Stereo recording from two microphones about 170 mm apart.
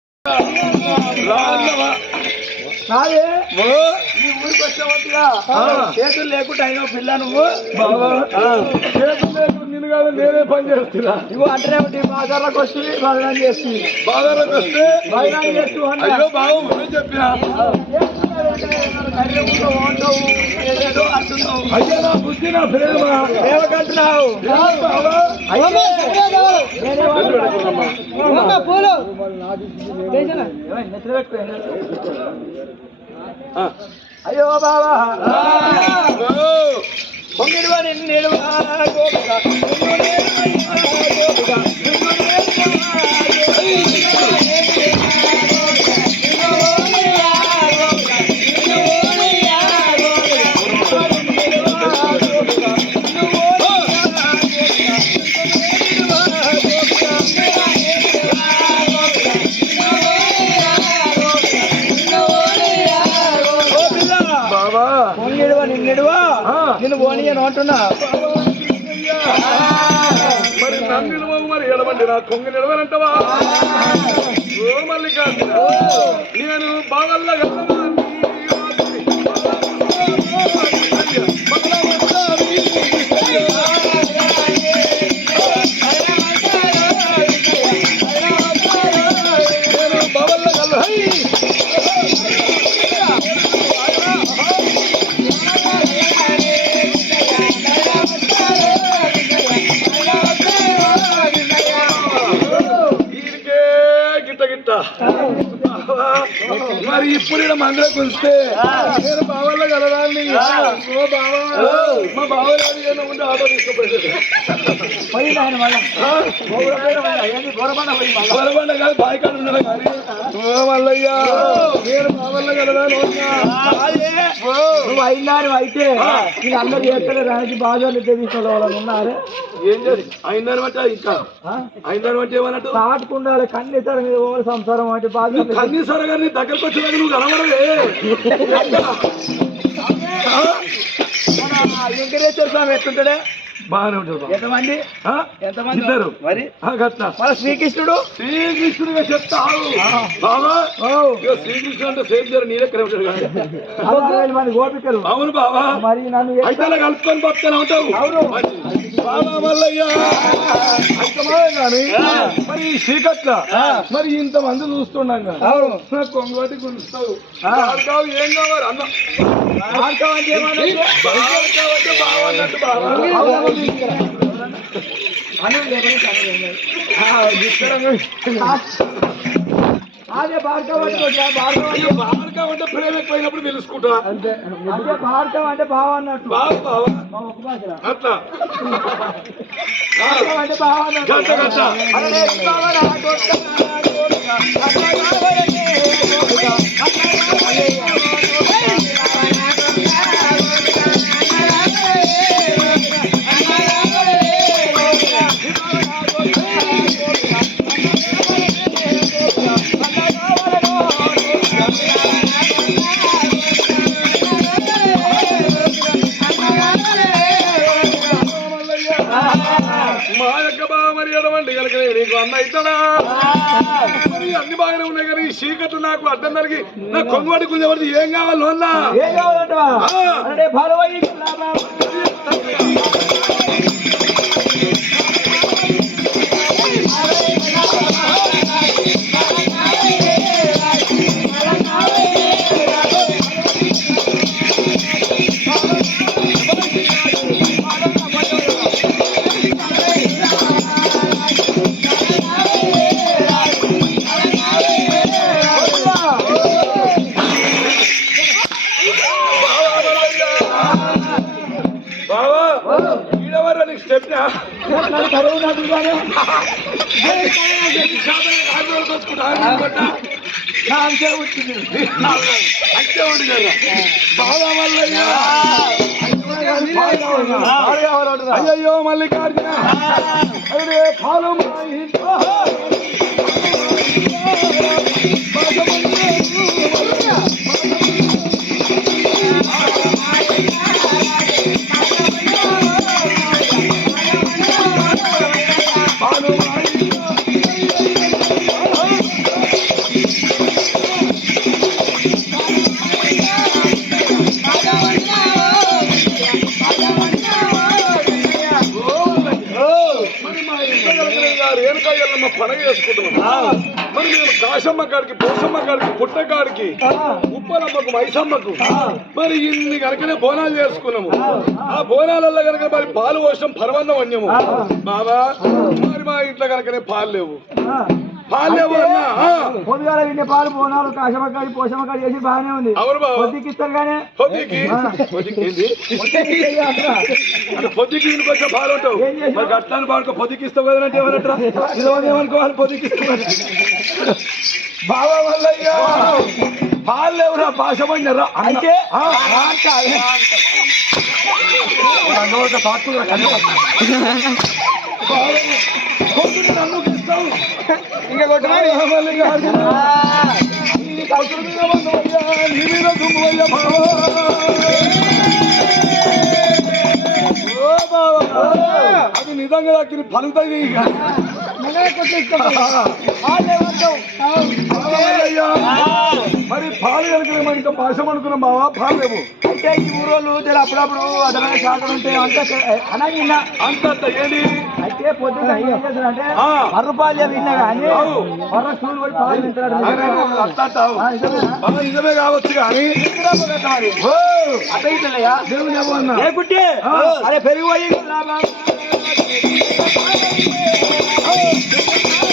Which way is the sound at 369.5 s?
15° left (ahead or behind).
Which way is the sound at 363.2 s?
35° left (ahead or behind).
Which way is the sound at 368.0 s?
15° left (ahead or behind).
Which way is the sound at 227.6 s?
20° left (ahead or behind).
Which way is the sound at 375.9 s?
10° left (ahead or behind).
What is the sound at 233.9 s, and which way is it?
Music, 60° left (ahead or behind).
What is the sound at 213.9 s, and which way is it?
Music, 50° left (ahead or behind).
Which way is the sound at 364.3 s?
80° left.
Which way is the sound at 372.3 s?
25° left (ahead or behind).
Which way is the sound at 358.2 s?
90° left.